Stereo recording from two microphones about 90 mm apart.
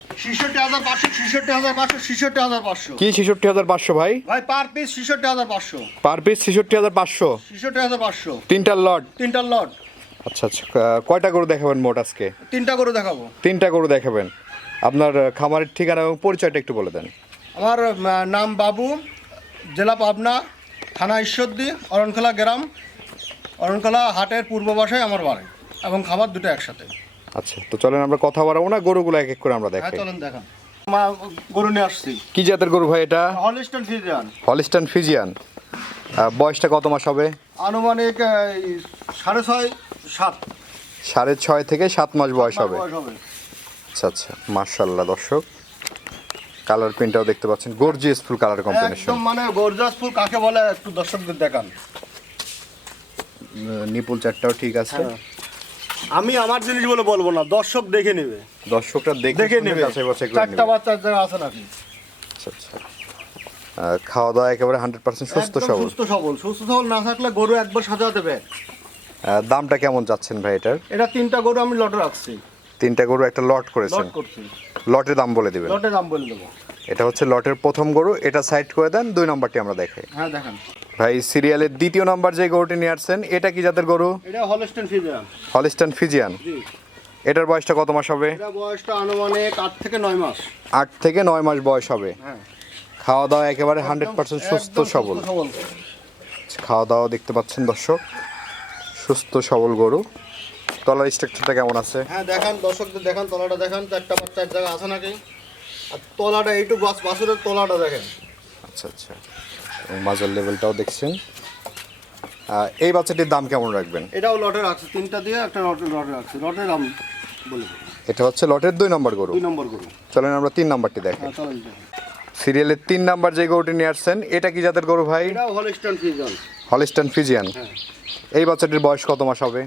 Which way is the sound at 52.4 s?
50° right (ahead or behind).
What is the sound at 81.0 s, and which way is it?
Speech, 5° right (ahead or behind).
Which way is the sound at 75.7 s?
20° right (ahead or behind).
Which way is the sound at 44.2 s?
15° right (ahead or behind).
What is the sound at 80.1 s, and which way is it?
Speech, 20° right (ahead or behind).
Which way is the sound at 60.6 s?
25° right (ahead or behind).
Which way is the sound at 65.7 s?
20° right (ahead or behind).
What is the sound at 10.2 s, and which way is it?
A man's voice, 15° right (ahead or behind).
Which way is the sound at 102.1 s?
Centre (ahead or behind).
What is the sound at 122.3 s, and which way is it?
A man's voice, 10° right (ahead or behind).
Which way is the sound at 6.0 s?
15° right (ahead or behind).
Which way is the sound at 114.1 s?
20° right (ahead or behind).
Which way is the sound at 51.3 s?
20° right (ahead or behind).